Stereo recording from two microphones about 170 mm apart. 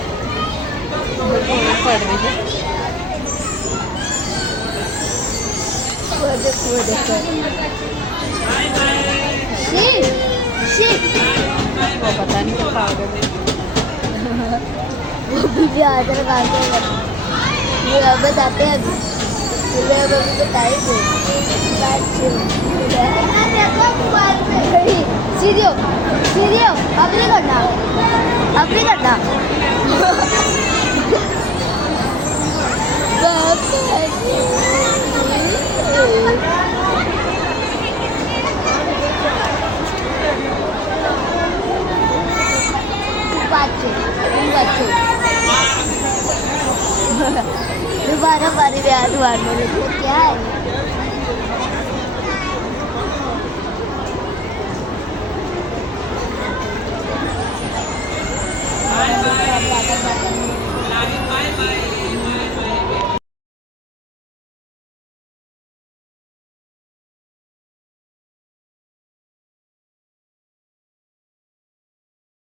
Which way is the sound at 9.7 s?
20° right (ahead or behind).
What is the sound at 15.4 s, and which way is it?
Speech, 25° right (ahead or behind).